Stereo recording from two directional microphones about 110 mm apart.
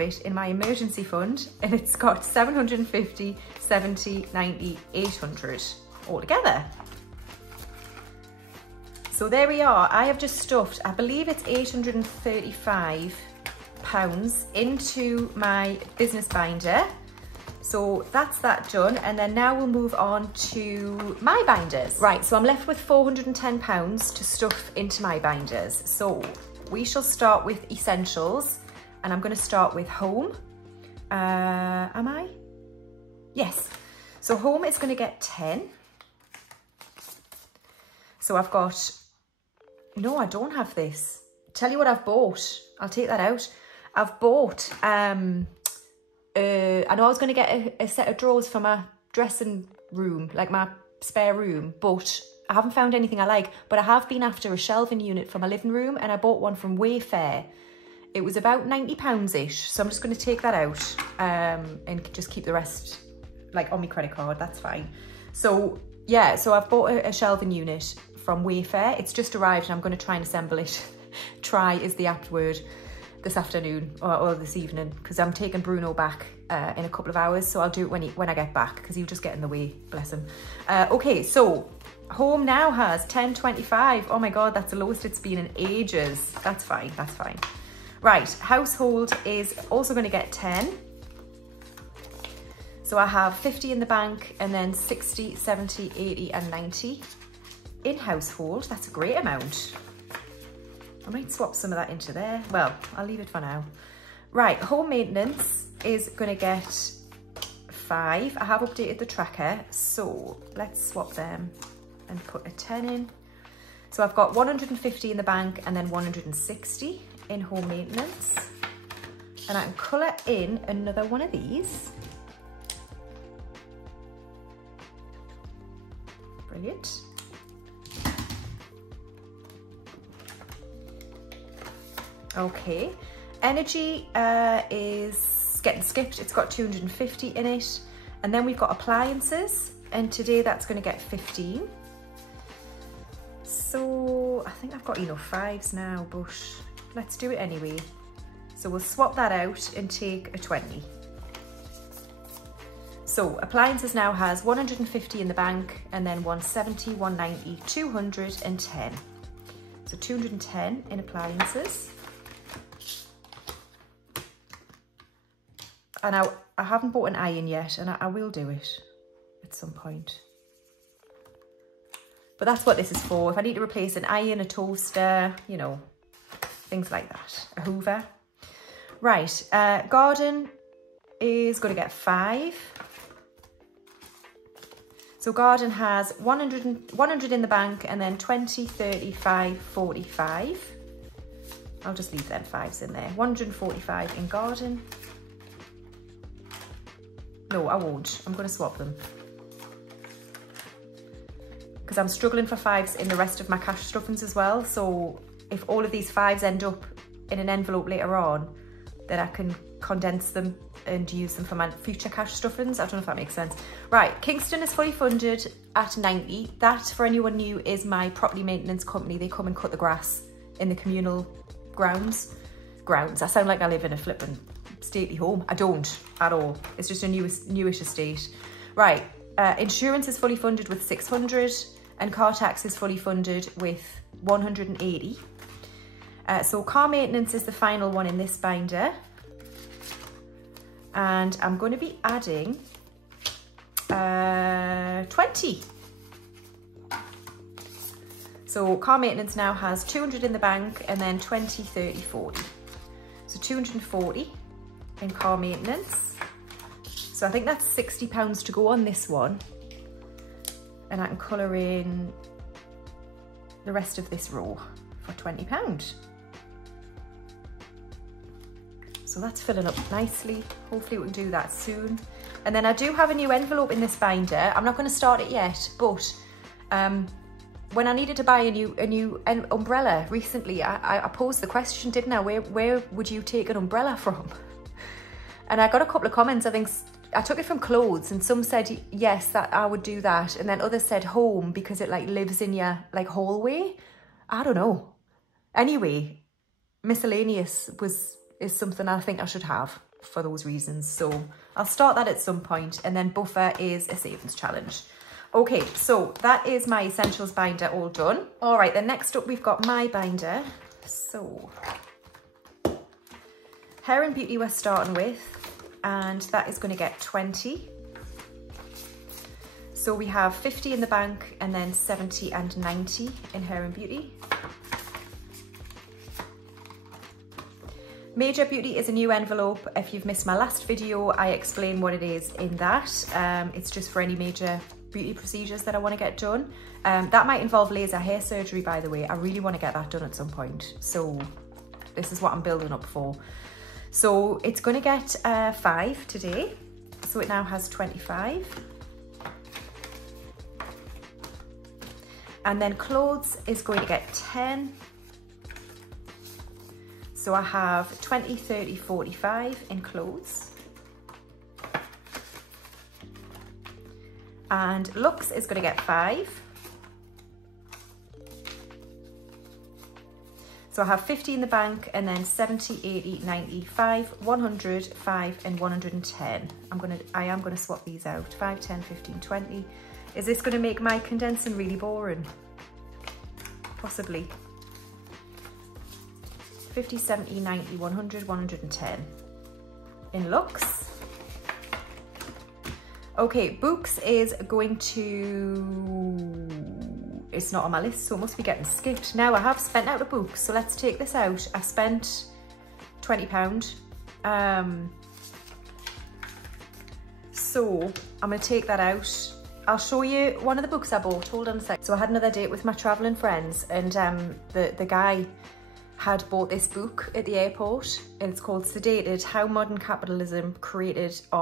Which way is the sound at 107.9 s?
30° right (ahead or behind).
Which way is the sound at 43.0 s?
25° right (ahead or behind).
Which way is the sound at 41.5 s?
45° right (ahead or behind).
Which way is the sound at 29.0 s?
35° right (ahead or behind).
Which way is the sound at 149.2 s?
15° right (ahead or behind).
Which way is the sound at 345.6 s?
15° right (ahead or behind).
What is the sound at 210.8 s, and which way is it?
A woman's voice, 30° right (ahead or behind).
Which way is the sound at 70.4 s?
45° right (ahead or behind).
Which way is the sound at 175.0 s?
35° right (ahead or behind).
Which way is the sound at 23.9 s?
45° right (ahead or behind).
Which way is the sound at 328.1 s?
45° right (ahead or behind).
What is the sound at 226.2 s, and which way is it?
A woman's voice, 30° right (ahead or behind).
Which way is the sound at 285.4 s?
25° right (ahead or behind).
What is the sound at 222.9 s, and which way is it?
A woman's voice, 35° right (ahead or behind).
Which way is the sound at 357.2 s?
30° right (ahead or behind).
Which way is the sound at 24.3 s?
30° right (ahead or behind).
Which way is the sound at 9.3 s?
40° right (ahead or behind).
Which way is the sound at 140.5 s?
30° right (ahead or behind).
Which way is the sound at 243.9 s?
30° right (ahead or behind).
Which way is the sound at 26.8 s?
40° right (ahead or behind).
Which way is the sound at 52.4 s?
60° right (ahead or behind).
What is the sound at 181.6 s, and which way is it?
Speech, 30° right (ahead or behind).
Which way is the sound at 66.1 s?
50° right (ahead or behind).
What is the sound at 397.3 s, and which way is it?
A woman's voice, 35° right (ahead or behind).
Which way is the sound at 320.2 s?
40° right (ahead or behind).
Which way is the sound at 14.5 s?
35° right (ahead or behind).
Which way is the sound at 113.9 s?
30° right (ahead or behind).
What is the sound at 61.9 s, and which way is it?
Speech, 45° right (ahead or behind).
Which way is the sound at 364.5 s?
35° right (ahead or behind).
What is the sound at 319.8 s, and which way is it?
Speech, 30° right (ahead or behind).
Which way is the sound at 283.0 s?
25° right (ahead or behind).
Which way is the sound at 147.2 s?
25° right (ahead or behind).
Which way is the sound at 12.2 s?
35° right (ahead or behind).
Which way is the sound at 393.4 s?
35° right (ahead or behind).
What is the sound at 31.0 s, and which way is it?
Speech, 35° right (ahead or behind).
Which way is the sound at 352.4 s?
35° right (ahead or behind).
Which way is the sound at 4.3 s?
30° right (ahead or behind).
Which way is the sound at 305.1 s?
30° right (ahead or behind).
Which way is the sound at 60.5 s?
20° right (ahead or behind).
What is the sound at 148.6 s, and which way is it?
A woman's voice, 25° right (ahead or behind).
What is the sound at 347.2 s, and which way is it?
Speech, 30° right (ahead or behind).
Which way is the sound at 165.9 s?
40° right (ahead or behind).